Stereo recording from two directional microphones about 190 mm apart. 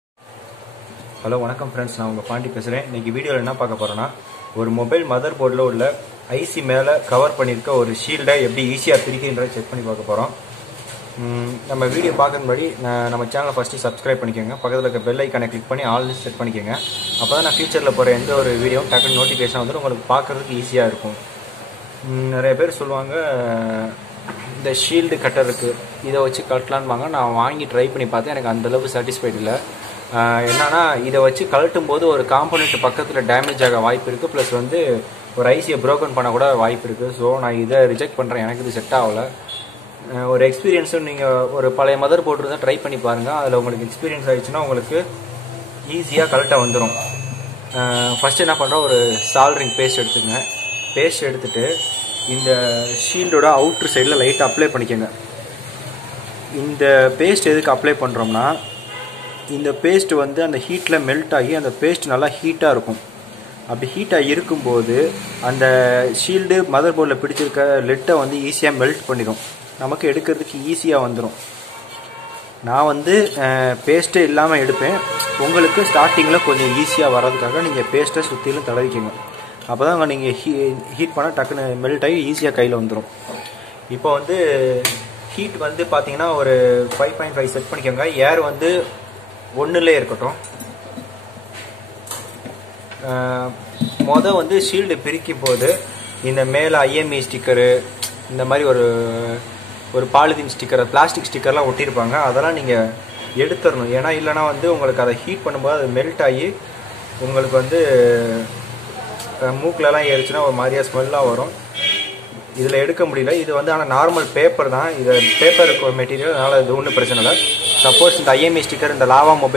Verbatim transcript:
Hello வணக்கம் friends, நான் உங்கள் பாண்டி பேசுகிறேன். இன்றைக்கி வீடியோவில் என்ன பார்க்க போகிறேன்னா, ஒரு மொபைல் மதர் போர்டில் உள்ள ஐசி மேலே கவர் பண்ணியிருக்க ஒரு ஷீல்டை எப்படி ஈஸியாக பிரிக்கின்றதை செக் பண்ணி பார்க்க போகிறோம். நம்ம வீடியோ பார்க்கறது முன்னாடி நம்ம சேனலை ஃபஸ்ட்டு சப்ஸ்கிரைப் பண்ணிக்கோங்க. பக்கத்தில் இருக்க பெல் ஐக்கானை கிளிக் பண்ணி ஆல் செட் பண்ணிக்கோங்க. அப்போ தான் நான் ஃபியூச்சரில் போகிற எந்த ஒரு வீடியோ டக்குன்னு நோட்டிஃபிகேஷன் வந்துட்டு உங்களுக்கு பார்க்குறதுக்கு ஈஸியாக இருக்கும். நிறைய பேர் சொல்லுவாங்க, இந்த ஷீல்டு கட்டர் இருக்குது, இதை வச்சு கட்டலான்பாங்க. நான் வாங்கி ட்ரை பண்ணி பார்த்தேன், எனக்கு அந்தளவுக்கு சாட்டிஸ்ஃபைட் இல்லை. என்னன்னா, இதை வச்சு கழட்டும் போது ஒரு காம்பனண்ட் பக்கத்தில் டேமேஜ் ஆக வாய்ப்பு இருக்குது, ப்ளஸ் வந்து ஒரு ஐசியை ப்ரோக்கன் பண்ண கூட வாய்ப்பு இருக்குது. ஸோ நான் இதை ரிஜெக்ட் பண்ணுறேன், எனக்கு இது செட் ஆகலை. ஒரு எக்ஸ்பீரியன்ஸும் நீங்கள் ஒரு பழைய மதர் போர்டு இருந்தால் ட்ரை பண்ணி பாருங்கள். அதில் உங்களுக்கு எக்ஸ்பீரியன்ஸ் ஆகிடுச்சுன்னா உங்களுக்கு ஈஸியாக கழட்ட வந்துடும். ஃபஸ்ட்டு என்ன பண்ணுறோம், ஒரு சால்ட்ரிங் பேஸ்ட் எடுத்துங்க. பேஸ்ட் எடுத்துகிட்டு இந்த ஷீல்டோட அவுட்ரு சைடில் லைட்டாக அப்ளை பண்ணிக்கோங்க. இந்த பேஸ்ட் எதுக்கு அப்ளை பண்ணுறோம்னா, இந்த பேஸ்ட் வந்து அந்த ஹீட்டில் மெல்ட் ஆகி அந்த பேஸ்ட் நல்லா ஹீட்டாக இருக்கும். அப்படி ஹீட்டாக இருக்கும்போது அந்த ஷீல்டு மதர் போர்டில் பிடிச்சிருக்க லெட்டை வந்து ஈஸியாக மெல்ட் பண்ணிடும், நமக்கு எடுக்கிறதுக்கு ஈஸியாக வந்துடும். நான் வந்து பேஸ்ட்டே இல்லாமல் எடுப்பேன். உங்களுக்கு ஸ்டார்டிங்கில் கொஞ்சம் ஈஸியாக வர்றதுக்காக நீங்கள் பேஸ்ட்டை சுற்றிலும் தடவிக்கோங்க. அப்போ தான் நீங்கள் ஹீ ஹீட் பண்ணால் டக்குன்னு மெல்ட் ஆகி ஈஸியாக கையில் வந்துடும். இப்போ வந்து ஹீட் வந்து பார்த்தீங்கன்னா ஒரு ஃபைவ் பாயிண்ட் ஃபைவ் செட் பண்ணிக்கோங்க. ஏர் வந்து ஒன்றுலே இருக்கட்டும். மொதல் வந்து ஷீல்டு பிரிக்கும் போது இந்த மேலே ஐஎம்இ ஸ்டிக்கரு, இந்த மாதிரி ஒரு ஒரு பாலிதீன் ஸ்டிக்கர், பிளாஸ்டிக் ஸ்டிக்கர்லாம் ஒட்டியிருப்பாங்க, அதெல்லாம் நீங்கள் எடுத்துடணும். ஏன்னா இல்லைனா வந்து உங்களுக்கு அதை ஹீட் பண்ணும்போது அது மெல்ட் ஆகி உங்களுக்கு வந்து மூக்கிலலாம் ஏறிச்சுன்னா ஒரு மாதிரியாக ஸ்மெல்லாக வரும். இதில் எடுக்க முடியல. இது வந்து ஆனால் நார்மல் பேப்பர் தான், இது பேப்பருக்கு மெட்டீரியல், அதனால் இது ஒன்றும் பிரச்சனை இல்லை. சப்போஸ் இந்த ஐஎம்இ ஸ்டிக்கர், இந்த லாவா மொபைல்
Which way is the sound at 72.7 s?
5° right (ahead or behind).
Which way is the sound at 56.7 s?
Centre (ahead or behind).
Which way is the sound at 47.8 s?
5° right (ahead or behind).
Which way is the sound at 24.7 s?
5° right (ahead or behind).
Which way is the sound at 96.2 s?
Centre (ahead or behind).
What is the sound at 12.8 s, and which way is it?
Speech, centre (ahead or behind).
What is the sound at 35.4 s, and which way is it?
Speech, 5° right (ahead or behind).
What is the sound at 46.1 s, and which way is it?
Speech, 5° right (ahead or behind).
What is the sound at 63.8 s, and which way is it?
Speech, 10° right (ahead or behind).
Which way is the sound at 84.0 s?
Centre (ahead or behind).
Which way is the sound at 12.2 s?
20° left (ahead or behind).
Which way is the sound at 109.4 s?
Centre (ahead or behind).